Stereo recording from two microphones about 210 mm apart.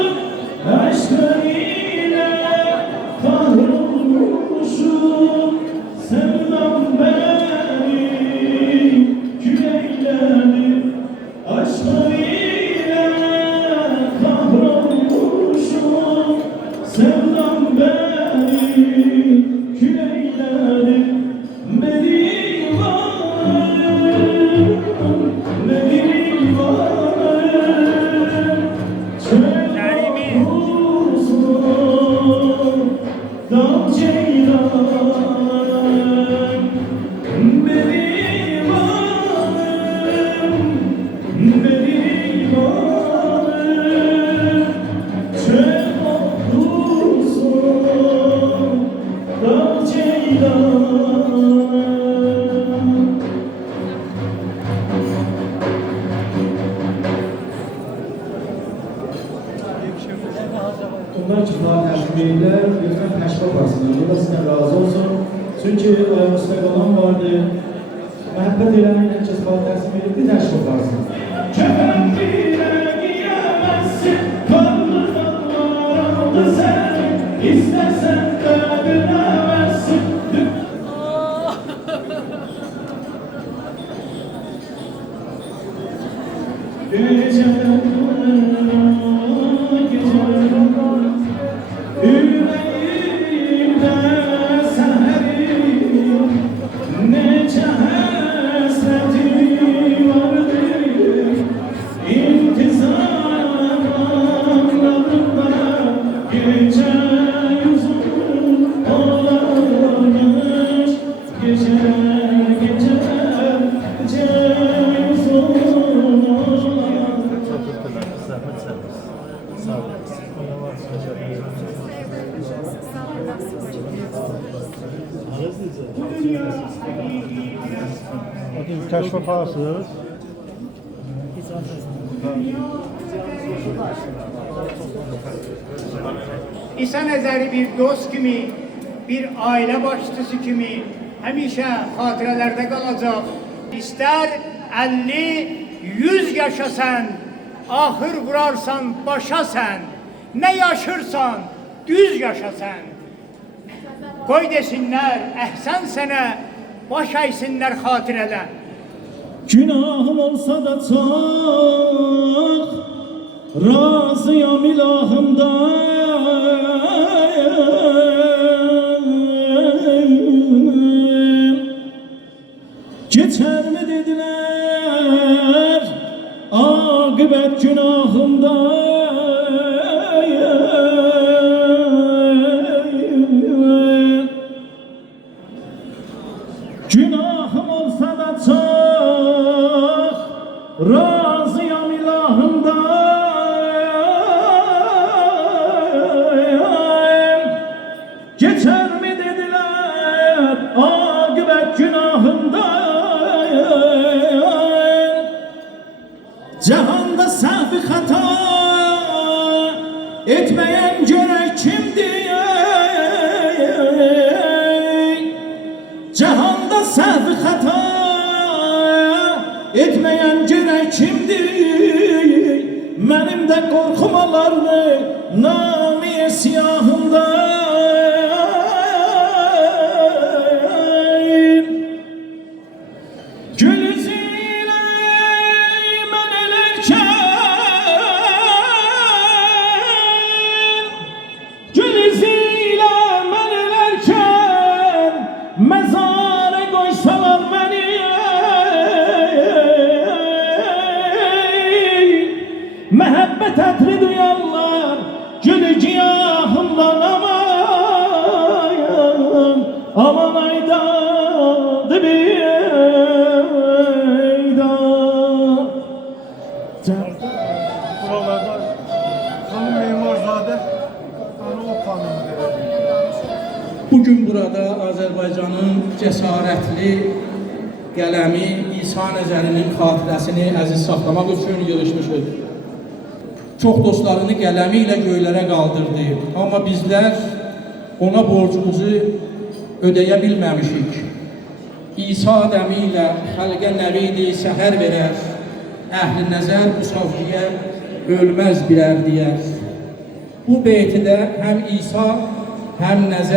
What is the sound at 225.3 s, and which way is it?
Music, 60° right (ahead or behind).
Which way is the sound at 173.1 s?
60° right (ahead or behind).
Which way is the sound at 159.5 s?
60° right (ahead or behind).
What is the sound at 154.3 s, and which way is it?
A man's voice, centre (ahead or behind).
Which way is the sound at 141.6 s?
Centre (ahead or behind).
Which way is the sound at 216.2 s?
60° right (ahead or behind).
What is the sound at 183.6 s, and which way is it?
Mantra, 60° right (ahead or behind).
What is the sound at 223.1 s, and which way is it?
A man's voice, 55° right (ahead or behind).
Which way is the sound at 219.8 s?
60° right (ahead or behind).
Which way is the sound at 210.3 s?
60° right (ahead or behind).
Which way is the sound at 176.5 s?
60° right (ahead or behind).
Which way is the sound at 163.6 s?
60° right (ahead or behind).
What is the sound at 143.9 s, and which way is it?
A man's voice, centre (ahead or behind).